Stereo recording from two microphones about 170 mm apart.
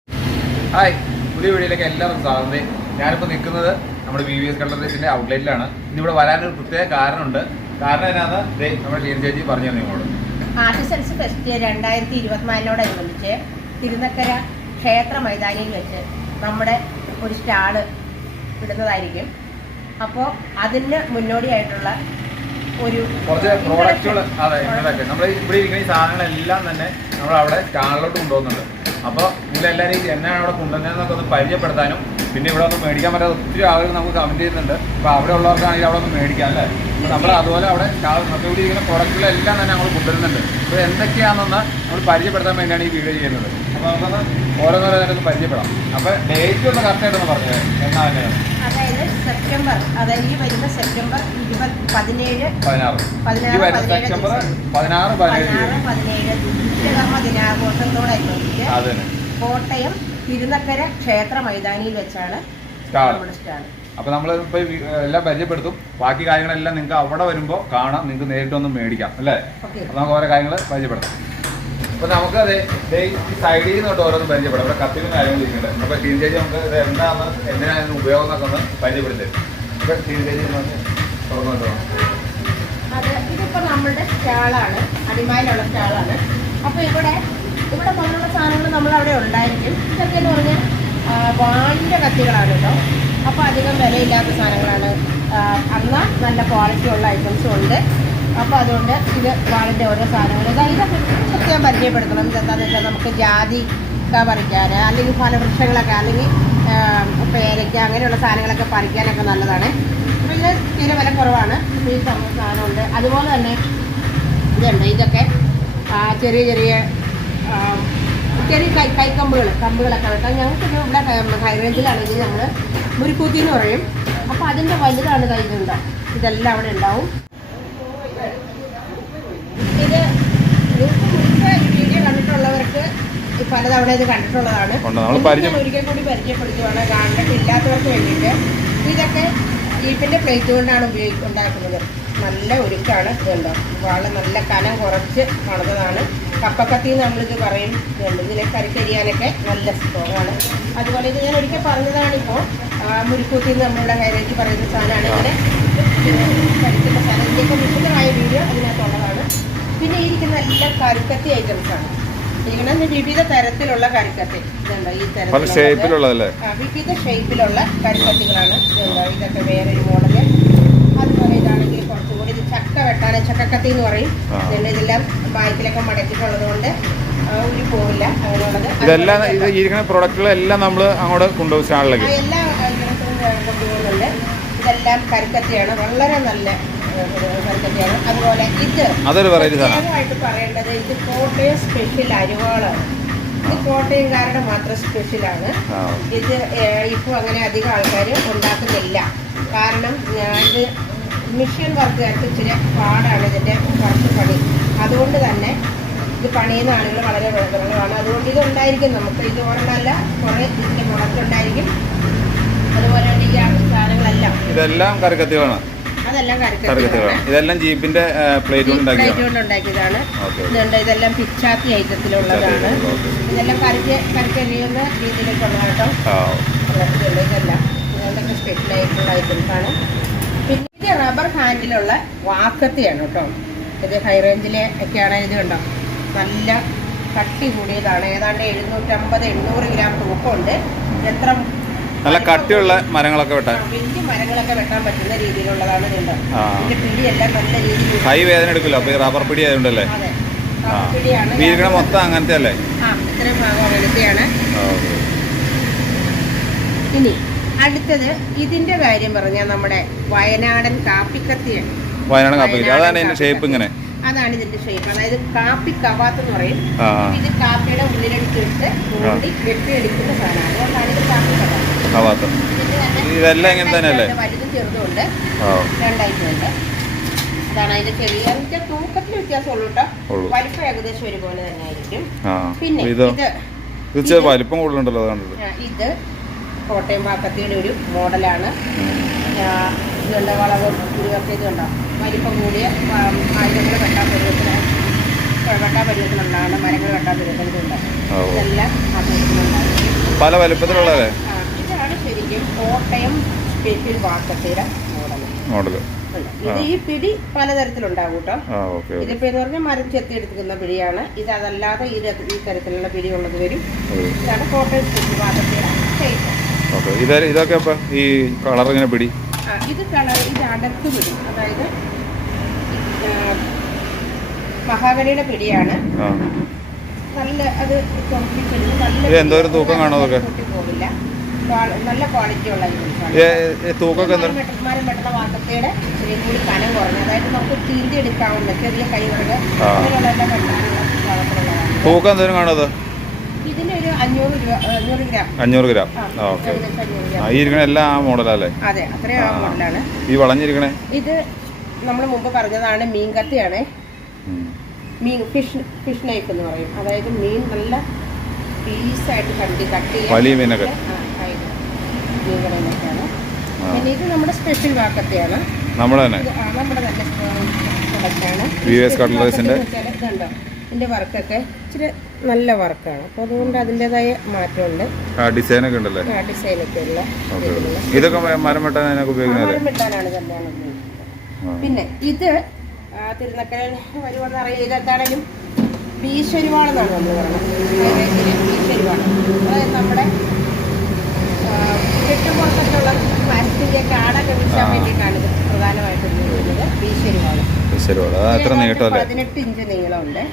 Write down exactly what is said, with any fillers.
Hi, പുതിയ വീഡിയോയിലേക്ക് എല്ലാവർക്കും സ്വാഗതം. ഞാനിപ്പോൾ നിൽക്കുന്നത് നമ്മുടെ വി വി എസ് കളറിൻ്റെ ഔട്ട്ലെറ്റിലാണ്. ഇന്നിവിടെ വരാനൊരു പ്രത്യേക കാരണമുണ്ട്. കാരണം എന്നാന്ന് നമ്മുടെ ഷീന ചേച്ചി പറഞ്ഞു തന്നെ ഇങ്ങോട്ട്. ആർട്ടിസൻസ് ഫെസ്റ്റ് രണ്ടായിരത്തി ഇരുപത്തിനാലിനോടനുബന്ധിച്ച് തിരുനക്കര ക്ഷേത്ര മൈതാനിയിൽ വെച്ച് നമ്മുടെ ഒരു സ്റ്റാള് ഇടുന്നതായിരിക്കും. അപ്പോൾ അതിന് മുന്നോടിയായിട്ടുള്ള ഒരു കുറച്ച് പ്രോഡക്റ്റുകൾ, അതെ, ഇതൊക്കെ നമ്മൾ ഇവിടെ ഇരിക്കുന്ന ഈ സാധനങ്ങളെല്ലാം തന്നെ നമ്മൾ അവിടെ സ്റ്റാളിലോട്ട് കൊണ്ടുപോകുന്നുണ്ട്. അപ്പോൾ നിങ്ങളെല്ലാവരും എന്നാണ് അവിടെ കൊണ്ടുവന്നതെന്നൊക്കെ ഒന്ന് പരിചയപ്പെടുത്താനും, പിന്നെ ഇവിടെ ഒന്ന് മേടിക്കാൻ പറ്റാത്ത ഒത്തിരി ആളുകൾ നമുക്ക് കമൻറ്റ് ചെയ്യുന്നുണ്ട്. അപ്പോൾ അവിടെ ഉള്ളവർക്കാണെങ്കിൽ അവിടെ ഒന്ന് മേടിക്കാം അല്ലേ. അപ്പോൾ നമ്മൾ അതുപോലെ അവിടെ സ്റ്റാൾ നമ്മൾ ഇവിടെ ഇരിക്കുന്ന പ്രോഡക്റ്റുകളെല്ലാം തന്നെ നമ്മൾ കൊണ്ടുവരുന്നുണ്ട്. അപ്പോൾ എന്തൊക്കെയാണെന്ന് നമ്മൾ പരിചയപ്പെടുത്താൻ വേണ്ടിയാണ് ഈ വീഡിയോ ചെയ്യുന്നത്. അപ്പോൾ നമുക്കൊന്ന് ഓരോന്നോരോന്ന് പരിചയപ്പെടാം. അപ്പോൾ ഡേറ്റ് ഒന്ന് കറക്റ്റായിട്ടൊന്ന് പറഞ്ഞത് എന്നാണ്? അതായത് സെപ്റ്റംബർ, അതായത് ഈ വരുന്ന സെപ്റ്റംബർ ഇരുപത് പതിനേഴ് പതിനാറ് സെപ്റ്റംബർ പതിനാറ് പതിനേഴ് പതിനേഴ് വിശ്വകർമ്മ ദിനാഘോഷത്തോടനുബന്ധിച്ച് കോട്ടയം തിരുനക്കര ക്ഷേത്ര മൈതാനിയിൽ വെച്ചാണ് നമ്മുടെ സ്റ്റാൾ. അപ്പോൾ നമ്മൾ ഇപ്പോൾ എല്ലാം പരിചയപ്പെടുത്തും. ബാക്കി കാര്യങ്ങളെല്ലാം നിങ്ങൾക്ക് അവിടെ വരുമ്പോൾ കാണാം, നിങ്ങൾക്ക് നേരിട്ടൊന്നും മേടിക്കാം അല്ലേ. അപ്പോൾ നമുക്ക് ഓരോ കാര്യങ്ങൾ പരിചയപ്പെടുത്താം. അപ്പോൾ നമുക്ക് അതെ ഈ സൈഡിൽ നിന്നോട്ട് ഓരോന്നും പരിചയപ്പെടാം. ഇവിടെ കത്തിലും കാര്യങ്ങളും ഇരിക്കുന്നുണ്ട്. അപ്പോൾ ഷീന ചേച്ചി നമുക്ക് ഇത് എന്താണെന്ന് എന്തിനാണ് ഉപയോഗം എന്നൊക്കെ ഒന്ന് പരിചയപ്പെടുത്തേ. അപ്പോൾ ഷീന ചേച്ചി തുറന്നോട്ടോ. അത് ഇതിപ്പോൾ നമ്മളുടെ സ്റ്റാളാണ്, അടിമാലിലുള്ള സ്റ്റാളാണ്. അപ്പോൾ ഇവിടെ ഇവിടെ പോലുള്ള സാധനങ്ങൾ നമ്മളവിടെ ഉണ്ടായിരിക്കും. ഇതൊക്കെ എന്ന് പറഞ്ഞാൽ വാണിൻ്റെ കത്തികളാണ് കേട്ടോ. അപ്പോൾ അധികം വിലയില്ലാത്ത സാധനങ്ങളാണ്. എന്നാൽ നല്ല ക്വാളിറ്റി ഉള്ള ഐറ്റംസും ഉണ്ട്. അപ്പോൾ അതുകൊണ്ട് ഇത് വാണിൻ്റെ ഓരോ സാധനങ്ങൾ ഇതൊക്കെ പ്രത്യേകം പരിചയപ്പെടുത്തണം. ഇതെന്താണെന്ന് വെച്ചാൽ നമുക്ക് ജാതിക്ക പറിക്കാൻ, അല്ലെങ്കിൽ ഫലവൃക്ഷങ്ങളൊക്കെ, അല്ലെങ്കിൽ പേരയ്ക്ക അങ്ങനെയുള്ള സാധനങ്ങളൊക്കെ പറിക്കാനൊക്കെ നല്ലതാണ്. അപ്പോൾ ഇത് തീരെ വില കുറവാണ്. ഈ സാധനമുണ്ട്. അതുപോലെ തന്നെ ഇതുണ്ട്. ഇതൊക്കെ ചെറിയ ചെറിയ ചെറിയ കൈ കൈക്കമ്പുകൾ കമ്പുകളൊക്കെ വെട്ടാം. ഞങ്ങൾക്ക് ഇവിടെ ഹൈ റേഞ്ചിലാണെങ്കിൽ നമ്മൾ മുരിക്കൂത്തി എന്ന് പറയും. അപ്പോൾ അതിൻ്റെ വലുതാണ് കയ്യിലുണ്ടോ. ഇതെല്ലാം അവിടെ ഉണ്ടാവും. ഇത് വീഡിയോ കണ്ടിട്ടുള്ളവർക്ക് പലതവണ ഇത് കണ്ടിട്ടുള്ളതാണ്. ഒരിക്കൽ കൂടി പരിചയപ്പെടുത്തുവാണ് കണ്ടിട്ടില്ലാത്തവർക്ക് വേണ്ടിയിട്ട്. ഇതൊക്കെ ജീപ്പിൻ്റെ പ്ലേറ്റ് കൊണ്ടാണ് ഉപയോഗി ഉണ്ടാക്കുന്നത്. നല്ല ഒരുക്കാണ്. ഇതുണ്ടോ, വളരെ നല്ല കനം കുറച്ച് പണിതാണ്. കപ്പക്കത്തി നമ്മളിത് പറയും. ഇതുണ്ട്, ഇതിനെ കരിക്കരിയാനൊക്കെ നല്ല സ്ട്രോങ്ങാണ്. അതുപോലെ ഇത് ഞാൻ ഒരിക്കൽ പറഞ്ഞതാണിപ്പോൾ. മുരിക്കൂത്തി നമ്മളുടെ ഹൈറേഞ്ച് പറയുന്ന സാധനമാണ്. ഇങ്ങനെ കരിക്കുന്ന സാധനം ഇതിൻ്റെയൊക്കെ വിശദമായ വീഡിയോ അതിനകത്തുള്ളതാണ്. പിന്നെ ഇരിക്കുന്ന എല്ലാം കരുക്കത്തി ഐറ്റംസാണ്. ഇങ്ങനെ വിവിധ തരത്തിലുള്ള കരുക്കത്തി. ഇതുണ്ടോ, ഈ തരത്തിലുള്ള വിവിധ ഷേപ്പിലുള്ള കരുക്കത്തികളാണ്. ഇതുണ്ടോ, ഇതൊക്കെ വേറൊരു മോഡല്. അതുപോലെ ഇതാണെങ്കിൽ കുറച്ചും കൂടി ഇത് ചക്ക വെട്ടാൻ ചക്കക്കത്തി എന്ന് പറയും. ഇതെല്ലാം ബാക്കിലൊക്കെ മടക്കിയിട്ടുള്ളത് കൊണ്ട് ഒരു പോവില്ല. അങ്ങനെയുള്ളത് ഇതെല്ലാം ഇരിക്കുന്ന പ്രോഡക്റ്റുകളെല്ലാം നമ്മൾ അങ്ങോട്ട് കൊണ്ടുപോകും സ്റ്റാളിലേക്ക്. എല്ലാ ഐറ്റംസും കൊണ്ടുപോകുന്നുണ്ട്. ഇതെല്ലാം കരുക്കത്തിയാണ്. വളരെ നല്ല കരുക്കത്തിയാണ്. അതുപോലെ ഇത് പ്രത്യേകമായിട്ട് പറയേണ്ടത് ഇത് കോട്ടയം സ്പെഷ്യൽ അരിവാളാണ്. ഇത് കോട്ടയംകാരുടെ മാത്രം സ്പെഷ്യലാണ്. ഇത് ഇപ്പോൾ അങ്ങനെ അധികം ആൾക്കാർ ഉണ്ടാക്കുന്നില്ല. കാരണം ഇത് മിഷ്യൻ വർക്കുകാർക്ക് ഇച്ചിരി പാടാണ് ഇതിൻ്റെ വർക്ക് പണി. അതുകൊണ്ട് തന്നെ ഇത് പണിയുന്ന ആളുകൾ വളരെ വിളവാണ്. അതുകൊണ്ട് ഇതുണ്ടായിരിക്കും നമുക്ക്. ഇത് ഒരെണ്ണമല്ല, കുറേ ഇതിൻ്റെ പ്രൊഡക്റ്റ് ഉണ്ടായിരിക്കും. അതുപോലെ തന്നെ ഈ സാധനങ്ങളെല്ലാം ഇതെല്ലാം കറിക്കത്തികളാണ്. അതെല്ലാം കറിക്കത്തികളാണ്. ഇതെല്ലാം ജീപ്പിന്റെ പ്ലേറ്റ് കൊണ്ട് ഉണ്ടാക്കിയതാണ്. ഇതുണ്ട്, ഇതെല്ലാം പിച്ചാത്തി ഐറ്റത്തിലുള്ളതാണ്. ഇതെല്ലാം കറിക്ക് കറിക്കരിയുന്ന രീതിയിലേക്കുള്ള കേട്ടോ. ഇതെല്ലാം ഇതൊക്കെ സ്പെഷ്യൽ ആയിട്ടുള്ള ഐറ്റംസാണ്. പിന്നെ ഇത് റബ്ബർ ഹാൻഡിലുള്ള വാക്കത്തിയാണ് കേട്ടോ. ഇത് ഹൈ റേഞ്ചിലെ ഒക്കെയാണ്. ഇത് കണ്ടോ, നല്ല കട്ടി കൂടിയതാണ്. ഏതാണ്ട് എഴുന്നൂറ്റമ്പത് എണ്ണൂറ് ഗ്രാം തൂക്കമുണ്ട്. എത്ര നല്ല കട്ടിയുള്ള മരങ്ങളൊക്കെ വെട്ടാൻ, വലിയ മരങ്ങളൊക്കെ വെട്ടാൻ പറ്റുന്ന രീതിയിലുള്ളതാണ്. ഇതുണ്ട്, ഇതിന്റെ പിടിയെല്ലാം നല്ല രീതിയിൽ കൈ വേദന എടുക്കില്ല. അപ്പൊ ഈ റബ്ബർ പിടി ആയതുകൊണ്ടല്ലേ? പിടിയാണ് മൊത്തം അങ്ങനത്തെ അല്ലേ? ആ, ഇത്രയും ഭാഗം അങ്ങനത്തെയാണ്. ഇനി അടുത്തത് ഇതിന്റെ കാര്യം പറഞ്ഞാൽ നമ്മുടെ വയനാടൻ കാപ്പിക്കത്തിയാണ്. വയനാടൻ കാപ്പിക്കത്തി, അതാണ് ഇതിന്റെ ഷേപ്പ്. ഇങ്ങനെ അതാണ് ഇതിന്റെ ഷേപ്പ്. അതായത് കാപ്പി കവാത്ത് എന്ന് പറയും. ഇത് കാപ്പിയുടെ ഉള്ളിലടിച്ചിട്ട് കൂടി വെട്ടിയടിക്കുന്ന സാധനം. അതുകൊണ്ടാണ് ഇത് കാപ്പി കവാത്ത്. ഇതെല്ലാം ഇങ്ങനെ തന്നെയല്ലേ? വലുതും ചെറുതുണ്ട്, രണ്ടായിട്ടുണ്ട്. അതാണ് അതിന്റെ ചെറിയ തൂക്കത്തിൽ വ്യത്യാസമുള്ളൂ കേട്ടോ. വലിപ്പം ഏകദേശം ഒരുപോലെ തന്നെ ആയിരിക്കും. പിന്നെ ഇത് വലിപ്പം കൂടുതലുണ്ടല്ലോ. ഇത് കോട്ടയം പാക്കത്തിയുടെ ഒരു മോഡലാണ്. ഇതുണ്ട്, വളവും കുരുവൊക്കെ. ഇതുണ്ടോ, വലിപ്പം കൂടിയ ആയുധങ്ങൾ വെട്ടാൻ പരുവത്തിന് വെട്ടാൻ പരുവത്തിനുണ്ടാകുന്ന മരങ്ങൾ വെട്ടാൻ പരുവത്തിനുണ്ട്. ഇതെല്ലാം ആഘോഷത്തിനുണ്ടാകും. പല വലിപ്പത്തിലുള്ളതേ. ഇതാണ് ശരിക്കും കോട്ടയം സ്പെഷ്യൽ പാക്കത്തിയുടെ മോഡൽ. ഇത് ഈ പിടി പലതരത്തിലുണ്ടാവും കേട്ടോ. ഇതിപ്പോ എന്ന് പറഞ്ഞാൽ മരം ചെത്തി എടുക്കുന്ന പിടിയാണ്. ഇത് അതല്ലാതെ ഈ ഈ തരത്തിലുള്ള പിടി ഉള്ളത് വരും. ഇതാണ് കോട്ടയം സ്പെഷ്യൽ പാക്കത്തിയുടെ ഷേപ്പ്. ഇതൊക്കെ ഈ കളർ ഇങ്ങനെ പിടി. ഇത് കളർ ഇത് അടർത്ത് പിടി. അതായത് മഹാഗണിയുടെ പിടിയാണ്. നല്ല അത് നല്ല തൂക്കം കാണോ? പോകില്ല. നല്ല ക്വാളിറ്റി ഉള്ള മരം വെട്ടുന്ന വാക്കത്തയുടെ ചെറിയ കൂടി കനം കുറഞ്ഞ, അതായത് നമുക്ക് ചീന്തി എടുക്കാവുന്ന ചെറിയ കൈകളുടെ അങ്ങനെയുള്ളതെല്ലാം വെട്ടാനുള്ള വളർത്തുള്ളതാണ്. ഇതിനൊരു അഞ്ഞൂറ് രൂപ അഞ്ഞൂറ് ഗ്രാം അഞ്ഞൂറ് ഗ്രാം എല്ലാം ആ മോഡലല്ലേ? അതെ, അത്രയും ആ മോഡലാണ്. ഈ വളഞ്ഞിരിക്കണേ ഇത് നമ്മൾ മുമ്പ് പറഞ്ഞതാണ്. മീൻ കത്തിയാണ്. മീൻ ഫിഷ് ഫിഷ് നൈഫ് എന്ന് പറയും. അതായത് മീൻ നല്ല പീസായിട്ട് കണ്ടി കട്ട് ചെയ്യാൻ വലിയ മീനൊക്കെ മീനുകളൊക്കെയാണ്. പിന്നെ ഇത് നമ്മുടെ സ്പെഷ്യൽ വാക്കത്തെയാണ്. നമ്മുടെ നമ്മുടെ തന്നെ പ്രൊഡക്റ്റാണ്. ഇതുണ്ടോ, ഇതിന്റെ വർക്കൊക്കെ ഇച്ചിരി നല്ല വർക്കാണ്. അപ്പൊ അതുകൊണ്ട് അതിൻ്റെതായ മാറ്റമുണ്ട്. ഡിസൈനൊക്കെ ഉണ്ടല്ലേ? ഡിസൈനൊക്കെ ഉള്ള ഇതൊക്കെ മരം വെട്ടാനാണ് തന്നെയാണ്. പിന്നെ ഇത് തിരുനക്കരയിൽ വരുമെന്ന് അറിയില്ല. ഇതാണെങ്കിലും ഭീഷരുവാണെന്നാണ് നമ്മൾ പറയുന്നത്. ഭീഷരുവാണ് അതായത് നമ്മുടെ കെട്ടുപുറത്തൊക്കെ ഉള്ള മരത്തിന്റെ കാടൊക്കെ വീശാൻ വേണ്ടിയിട്ടാണ് ഇത് പ്രധാനമായിട്ടും ഉപയോഗിക്കുന്നത്. ഭീഷരുവാണ്. പതിനെട്ട് ഇഞ്ച് നീളമുണ്ട്.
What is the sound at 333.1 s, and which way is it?
Speech, centre (ahead or behind).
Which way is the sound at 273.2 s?
5° right (ahead or behind).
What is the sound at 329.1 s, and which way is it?
Speech, 5° right (ahead or behind).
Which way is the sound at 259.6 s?
85° left.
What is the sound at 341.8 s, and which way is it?
Speech, centre (ahead or behind).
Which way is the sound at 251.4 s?
5° right (ahead or behind).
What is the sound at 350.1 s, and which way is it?
Speech, 5° right (ahead or behind).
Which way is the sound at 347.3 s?
Centre (ahead or behind).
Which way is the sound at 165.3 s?
10° right (ahead or behind).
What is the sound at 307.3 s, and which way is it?
A woman's voice, 40° left (ahead or behind).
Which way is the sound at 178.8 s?
10° right (ahead or behind).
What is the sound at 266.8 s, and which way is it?
Speech, centre (ahead or behind).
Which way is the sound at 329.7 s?
5° right (ahead or behind).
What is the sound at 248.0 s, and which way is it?
Speech, 5° right (ahead or behind).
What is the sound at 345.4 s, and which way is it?
Speech, centre (ahead or behind).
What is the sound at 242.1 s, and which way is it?
Speech, centre (ahead or behind).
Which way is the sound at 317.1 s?
5° right (ahead or behind).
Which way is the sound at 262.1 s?
Centre (ahead or behind).